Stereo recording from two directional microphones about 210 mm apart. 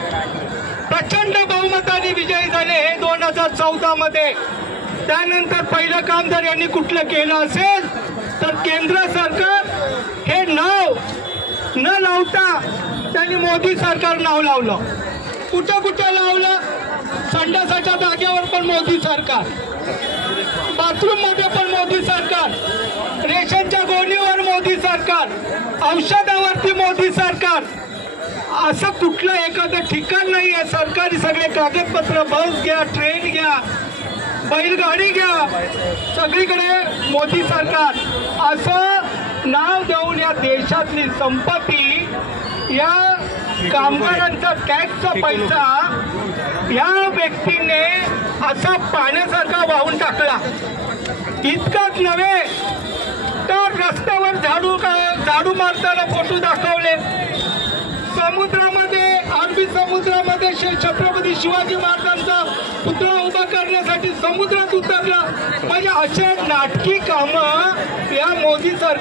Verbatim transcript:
प्रचंड बहुमताने विजयी झाले हे दोन हजार चौदा मध्ये। त्यानंतर पहिलं काम जर यांनी कुठलं केलं असेल तर केंद्र सरकार हे नाव न लावता त्यांनी मोदी सरकार नाव लावलं। कुठं कुठं लावलं? संडासाच्या जागेवर पण मोदी सरकार, बाथरूम मध्ये पण मोदी सरकार, रेशनच्या गोणीवर मोदी सरकार, औषधावरती मोदी सरकार। असं कुठलं एखादं ठिकाण नाही आहे सरकारी सगळे कागदपत्र, बस घ्या, ट्रेन घ्या, बैलगाडी घ्या, सगळीकडे मोदी सरकार असं नाव देऊन या देशातली संपत्ती, या कामगारांचा टॅक्सचा पैसा या व्यक्तीने असा पाण्यासारखा वाहून टाकला। इतकंच नव्हे तर रस्त्यावर झाडू झाडू मारताना फोटो दाखवले, समुद्रामध्ये अरबी समुद्रामध्ये छत्रपती शिवाजी महाराजांचा पुतळा उभा करण्यासाठी समुद्रात उतरला। म्हणजे अशा नाटकी कामं या मोदी सरकार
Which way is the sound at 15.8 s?
25° right (ahead or behind).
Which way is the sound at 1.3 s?
Centre (ahead or behind).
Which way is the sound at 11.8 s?
10° left (ahead or behind).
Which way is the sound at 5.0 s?
10° left (ahead or behind).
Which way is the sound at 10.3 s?
Centre (ahead or behind).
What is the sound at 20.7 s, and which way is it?
A man's voice, 25° right (ahead or behind).